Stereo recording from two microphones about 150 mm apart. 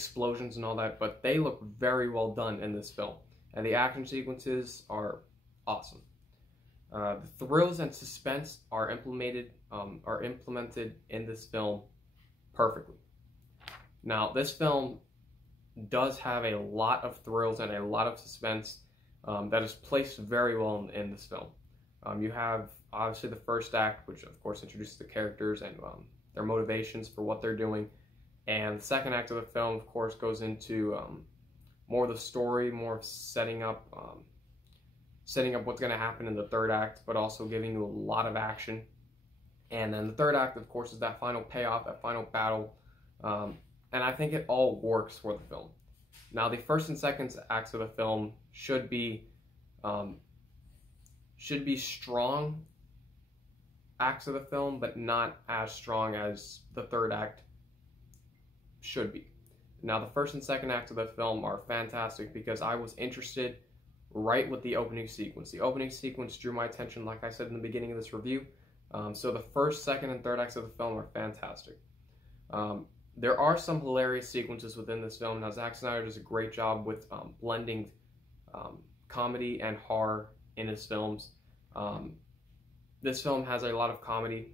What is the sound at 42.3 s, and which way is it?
Speech, 15° right (ahead or behind).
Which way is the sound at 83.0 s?
15° right (ahead or behind).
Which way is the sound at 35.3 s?
15° right (ahead or behind).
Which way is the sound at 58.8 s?
20° right (ahead or behind).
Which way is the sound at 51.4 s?
15° right (ahead or behind).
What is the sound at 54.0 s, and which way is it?
Speech, 20° right (ahead or behind).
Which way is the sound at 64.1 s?
15° right (ahead or behind).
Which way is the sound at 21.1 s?
20° right (ahead or behind).